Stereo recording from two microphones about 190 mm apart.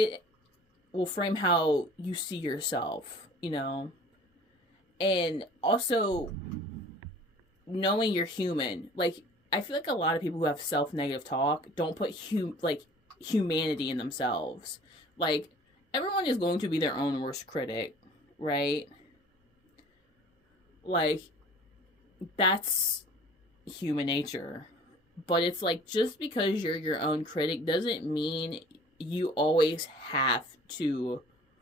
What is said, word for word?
it will frame how you see yourself, you know. And also knowing you're human. Like, I feel like a lot of people who have self-negative talk don't put hum like humanity in themselves. Like, everyone is going to be their own worst critic, right? Like, that's human nature. But it's like, just because you're your own critic doesn't mean you always have to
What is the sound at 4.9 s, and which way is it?
Speech, 25° left (ahead or behind).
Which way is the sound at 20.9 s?
25° left (ahead or behind).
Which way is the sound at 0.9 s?
25° left (ahead or behind).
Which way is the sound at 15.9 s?
25° left (ahead or behind).